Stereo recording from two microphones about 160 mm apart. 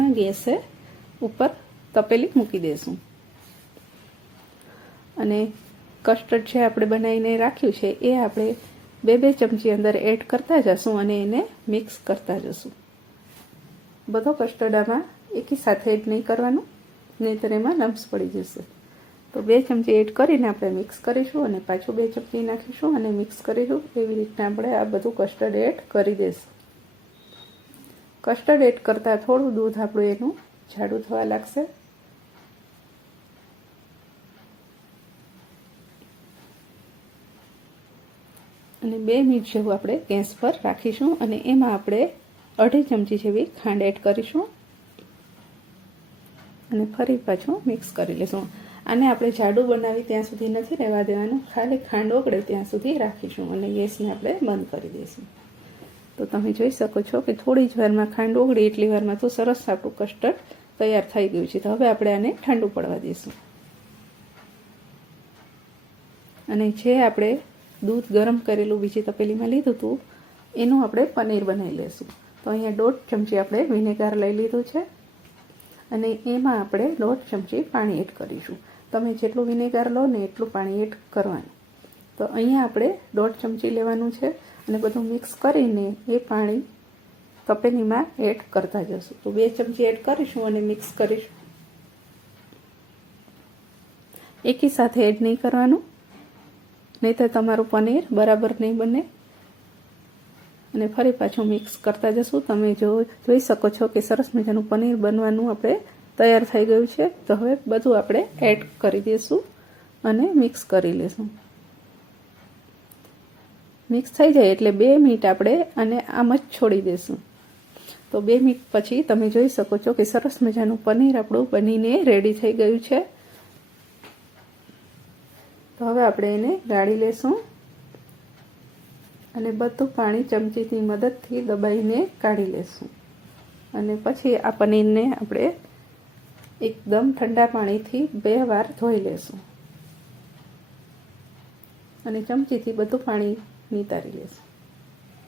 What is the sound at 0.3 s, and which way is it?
Speech, 35° right (ahead or behind).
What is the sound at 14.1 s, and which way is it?
Speech, 25° right (ahead or behind).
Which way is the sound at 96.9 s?
20° right (ahead or behind).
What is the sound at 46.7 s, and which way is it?
Speech, 25° right (ahead or behind).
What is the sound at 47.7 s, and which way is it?
Speech, 40° right (ahead or behind).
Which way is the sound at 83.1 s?
25° right (ahead or behind).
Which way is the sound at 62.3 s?
40° right (ahead or behind).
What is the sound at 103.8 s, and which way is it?
Speech, 20° right (ahead or behind).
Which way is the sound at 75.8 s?
25° right (ahead or behind).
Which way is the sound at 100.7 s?
30° right (ahead or behind).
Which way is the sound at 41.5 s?
40° right (ahead or behind).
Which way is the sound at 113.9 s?
25° right (ahead or behind).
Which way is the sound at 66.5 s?
35° right (ahead or behind).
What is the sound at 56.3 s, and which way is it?
Speech, 30° right (ahead or behind).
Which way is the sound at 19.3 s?
10° right (ahead or behind).